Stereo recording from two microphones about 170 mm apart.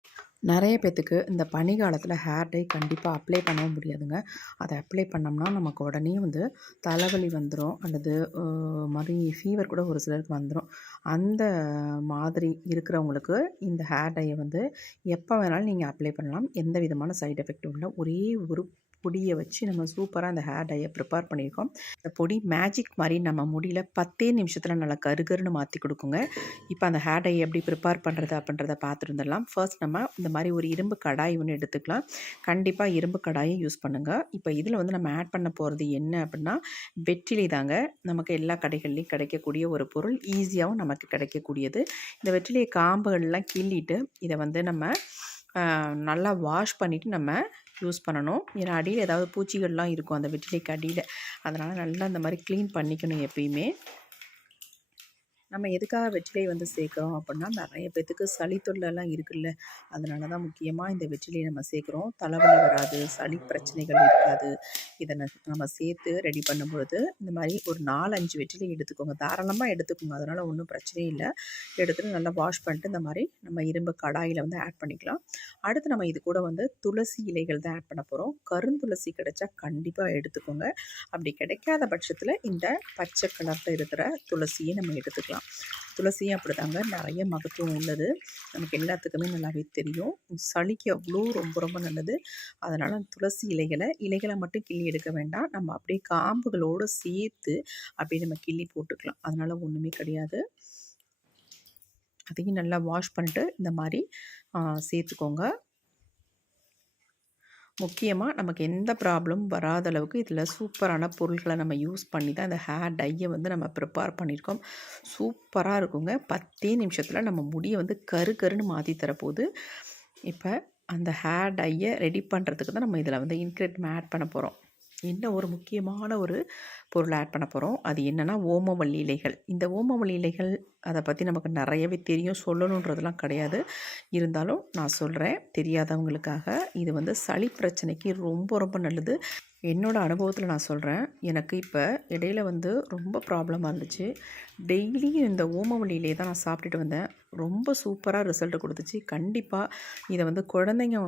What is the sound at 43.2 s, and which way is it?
Speech, 10° left (ahead or behind).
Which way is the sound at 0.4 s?
25° left (ahead or behind).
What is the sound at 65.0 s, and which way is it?
Speech, 5° left (ahead or behind).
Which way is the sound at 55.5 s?
5° left (ahead or behind).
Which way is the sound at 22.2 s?
10° left (ahead or behind).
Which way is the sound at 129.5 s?
5° left (ahead or behind).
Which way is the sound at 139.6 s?
15° left (ahead or behind).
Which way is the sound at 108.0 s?
Centre (ahead or behind).